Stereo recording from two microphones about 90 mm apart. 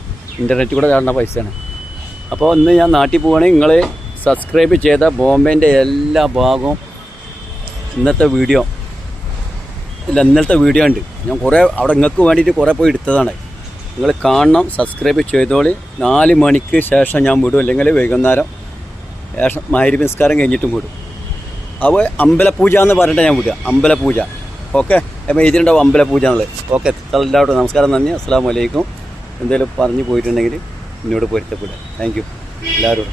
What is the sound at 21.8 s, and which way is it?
Speech, 15° left (ahead or behind).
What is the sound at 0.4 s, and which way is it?
Speech, 10° left (ahead or behind).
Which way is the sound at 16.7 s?
15° left (ahead or behind).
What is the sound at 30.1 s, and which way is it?
Speech, centre (ahead or behind).